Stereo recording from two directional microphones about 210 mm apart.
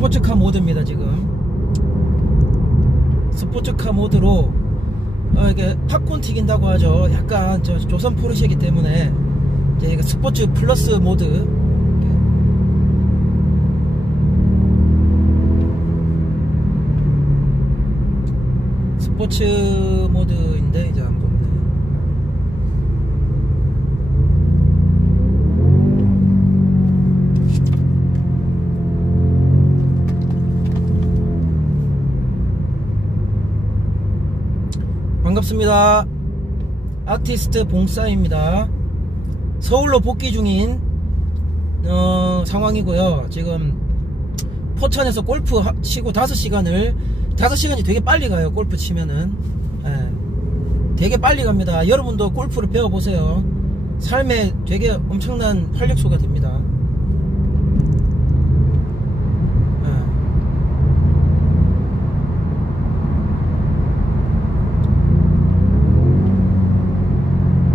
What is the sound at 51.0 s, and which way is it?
Speech, 20° right (ahead or behind).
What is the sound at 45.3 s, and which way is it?
Speech, 30° right (ahead or behind).